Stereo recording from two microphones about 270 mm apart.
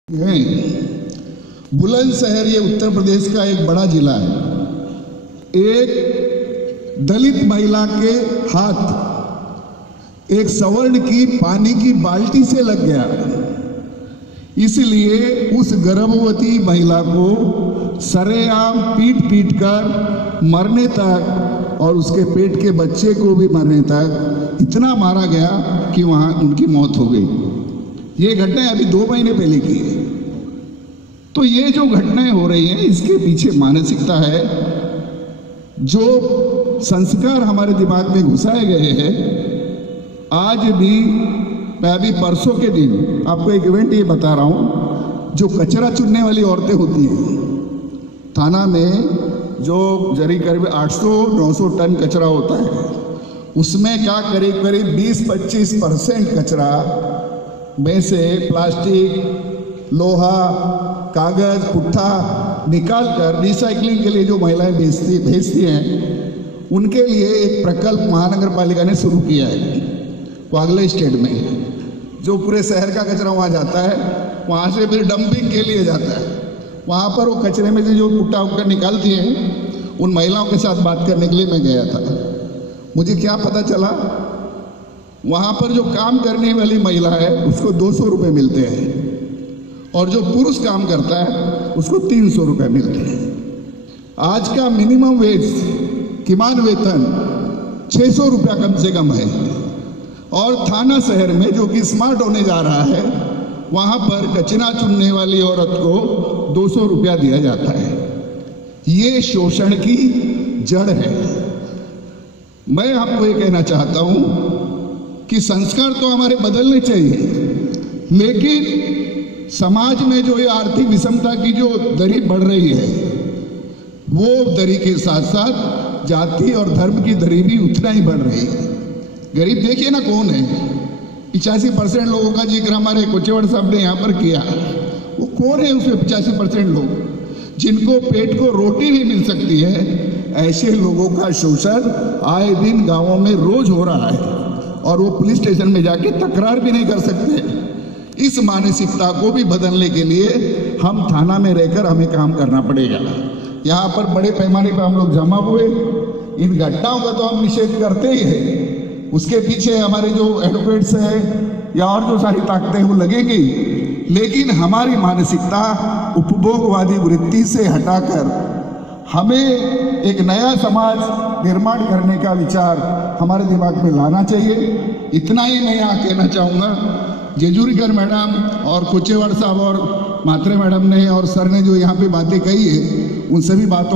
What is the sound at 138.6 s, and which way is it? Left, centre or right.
A man's voice, right.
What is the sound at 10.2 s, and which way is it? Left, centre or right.
A man's voice, right.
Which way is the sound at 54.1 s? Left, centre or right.
Right.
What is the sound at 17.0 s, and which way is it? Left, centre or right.
Mantra, right.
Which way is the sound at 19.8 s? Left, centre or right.
Right.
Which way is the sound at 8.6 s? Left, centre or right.
Right.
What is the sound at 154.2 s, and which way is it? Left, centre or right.
A man's voice, right.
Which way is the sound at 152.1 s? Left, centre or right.
Right.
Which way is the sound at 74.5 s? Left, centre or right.
Right.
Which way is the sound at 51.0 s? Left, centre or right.
Right.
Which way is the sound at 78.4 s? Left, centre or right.
Right.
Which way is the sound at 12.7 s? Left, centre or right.
Right.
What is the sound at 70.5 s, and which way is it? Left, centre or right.
A man's voice, right.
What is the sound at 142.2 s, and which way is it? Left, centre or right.
A man's voice, right.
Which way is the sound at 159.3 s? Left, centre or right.
Centre.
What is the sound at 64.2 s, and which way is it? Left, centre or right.
A man's voice, right.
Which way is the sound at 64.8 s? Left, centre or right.
Right.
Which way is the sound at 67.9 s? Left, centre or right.
Right.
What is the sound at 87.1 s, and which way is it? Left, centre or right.
A man's voice, right.